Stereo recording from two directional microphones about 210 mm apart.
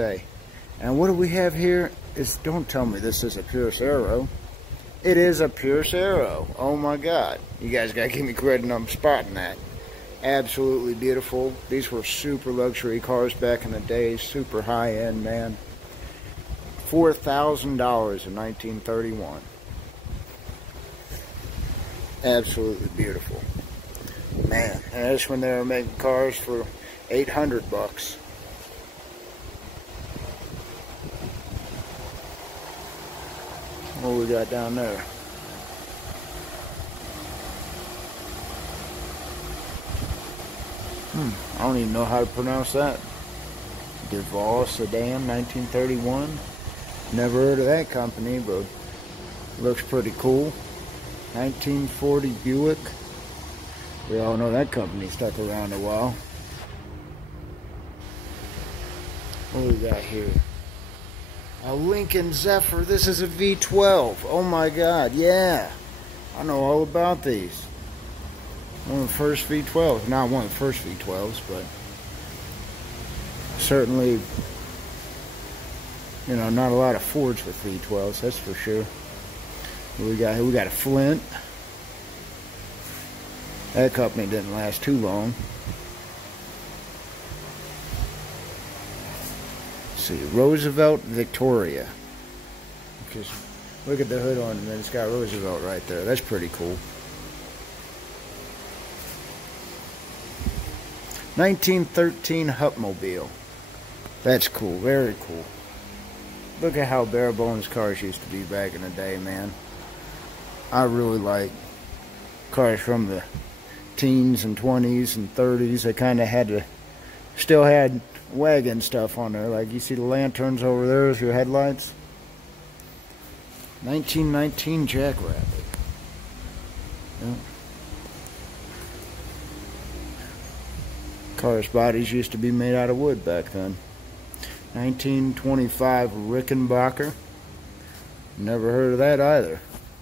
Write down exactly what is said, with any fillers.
And what do we have here? Is don't tell me this is a Pierce Arrow. It is a Pierce Arrow. Oh my God. You guys gotta give me credit on spotting that. Absolutely beautiful. These were super luxury cars back in the day. Super high end, man. four thousand dollars in nineteen thirty-one. Absolutely beautiful. Man, and that's when they were making cars for eight hundred bucks. What we got down there? Hmm, I don't even know how to pronounce that. Duval Sedan, nineteen thirty-one. Never heard of that company, but looks pretty cool. nineteen forty Buick. We all know that company stuck around a while. What do we got here? A Lincoln Zephyr. This is a V twelve. Oh my God, yeah. I know all about these. One of the first V twelves. Not one of the first V twelves, but certainly, you know, not a lot of Fords with V twelves, that's for sure. What we got here? We got a Flint. That company didn't last too long. Let's see, Roosevelt Victoria. Because look at the hood on it, and it's got Roosevelt right there. That's pretty cool. nineteen thirteen Hupmobile. That's cool, very cool. Look at how bare bones cars used to be back in the day, man. I really like cars from the teens and twenties and thirties. They kind of had to, still had wagon stuff on there. Like you see the lanterns over there as your headlights. nineteen nineteen Jackrabbit. Yep. Cars' bodies used to be made out of wood back then. nineteen twenty-five Rickenbacker. Never heard of that either.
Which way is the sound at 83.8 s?
5° right (ahead or behind).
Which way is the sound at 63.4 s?
10° left (ahead or behind).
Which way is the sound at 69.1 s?
Centre (ahead or behind).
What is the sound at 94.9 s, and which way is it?
Speech, 5° left (ahead or behind).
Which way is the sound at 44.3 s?
10° right (ahead or behind).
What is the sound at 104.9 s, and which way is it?
Speech, 10° left (ahead or behind).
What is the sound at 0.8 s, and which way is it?
Speech, 10° left (ahead or behind).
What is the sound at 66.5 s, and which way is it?
Speech, centre (ahead or behind).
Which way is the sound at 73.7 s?
5° left (ahead or behind).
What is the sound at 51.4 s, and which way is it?
Speech, 5° right (ahead or behind).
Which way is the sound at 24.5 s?
15° left (ahead or behind).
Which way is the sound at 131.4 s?
Centre (ahead or behind).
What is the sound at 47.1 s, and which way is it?
Speech, 15° right (ahead or behind).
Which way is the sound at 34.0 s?
5° right (ahead or behind).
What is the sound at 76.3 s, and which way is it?
Speech, 5° right (ahead or behind).